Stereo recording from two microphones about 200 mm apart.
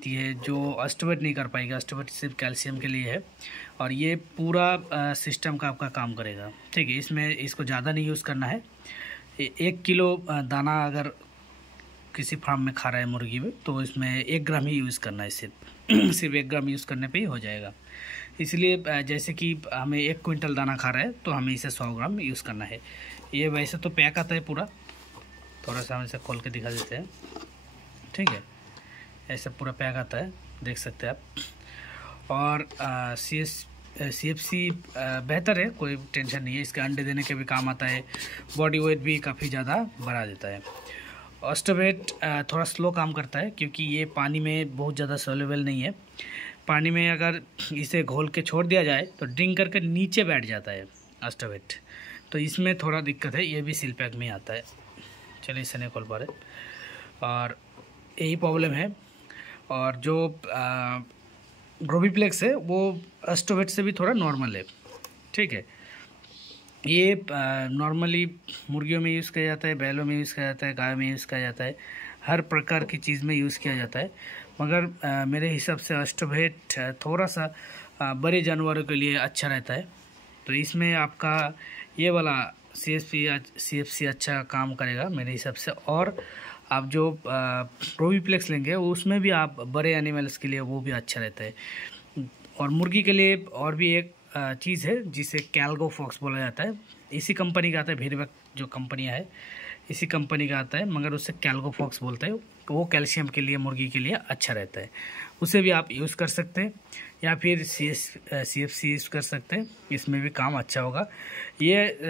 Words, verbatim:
है जो अष्टवट नहीं कर पाएगा। अष्टवट सिर्फ कैल्शियम के लिए है और ये पूरा सिस्टम का आपका काम करेगा। ठीक है, इसमें इसको ज़्यादा नहीं यूज़ करना है। एक किलो दाना अगर किसी फार्म में खा रहा है मुर्गी में तो इसमें एक ग्राम ही यूज़ करना है, सिर्फ सिर्फ एक ग्राम यूज़ करने पे ही हो जाएगा। इसलिए जैसे कि हमें एक क्विंटल दाना खा रहा है तो हमें इसे सौ ग्राम यूज़ करना है। ये वैसे तो पैक आता है पूरा, थोड़ा सा हम इसे खोल के दिखा देते हैं। ठीक है, ऐसा पूरा पैक आता है, देख सकते हैं आप। और C S C F C बेहतर है, कोई टेंशन नहीं है। इसके अंडे देने के भी काम आता है, बॉडी वेट भी काफ़ी ज़्यादा बढ़ा देता है। अष्टवेट थोड़ा स्लो काम करता है क्योंकि ये पानी में बहुत ज़्यादा सोल्यूबल नहीं है। पानी में अगर इसे घोल के छोड़ दिया जाए तो ड्रिंक करके नीचे बैठ जाता है अष्टवेट, तो इसमें थोड़ा दिक्कत है। ये भी सील पैक में आता है। चलिए इसे नहीं खोल पा रहे और यही प्रॉब्लम है। और जो ग्रोवीप्लेक्स है वो अष्टवेट से भी थोड़ा नॉर्मल है। ठीक है, ये नॉर्मली मुर्गियों में यूज़ किया जाता है, बैलों में यूज़ किया जाता है, गाय में यूज़ किया जाता है, हर प्रकार की चीज़ में यूज़ किया जाता है। मगर आ, मेरे हिसाब से अष्टवेट थोड़ा सा आ, बड़े जानवरों के लिए अच्छा रहता है। तो इसमें आपका ये वाला C S P C F C अच्छा काम करेगा मेरे हिसाब से। और आप जो ग्रोवीप्लेक्स लेंगे उसमें भी आप बड़े एनिमल्स के लिए वो भी अच्छा रहता है। और मुर्गी के लिए और भी एक चीज़ है जिसे कैल्गो फॉक्स बोला जाता है। इसी कंपनी का आता है, वीरबैक जो कंपनियाँ है इसी कंपनी का आता है, मगर उससे कैल्गो फॉक्स बोलते हैं। वो कैल्शियम के लिए मुर्गी के लिए अच्छा रहता है, उसे भी आप यूज़ कर सकते हैं। या फिर C S C F C use कर सकते हैं, इसमें भी काम अच्छा होगा। ये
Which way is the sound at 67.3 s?
5° left (ahead or behind).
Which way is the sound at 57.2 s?
Centre (ahead or behind).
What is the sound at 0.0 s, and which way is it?
Speech, 5° left (ahead or behind).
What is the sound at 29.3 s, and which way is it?
Speech, 5° left (ahead or behind).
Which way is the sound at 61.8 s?
Centre (ahead or behind).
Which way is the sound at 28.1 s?
5° left (ahead or behind).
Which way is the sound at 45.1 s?
Centre (ahead or behind).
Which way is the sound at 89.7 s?
5° left (ahead or behind).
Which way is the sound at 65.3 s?
5° left (ahead or behind).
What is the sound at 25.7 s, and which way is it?
Speech, 5° left (ahead or behind).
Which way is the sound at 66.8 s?
5° left (ahead or behind).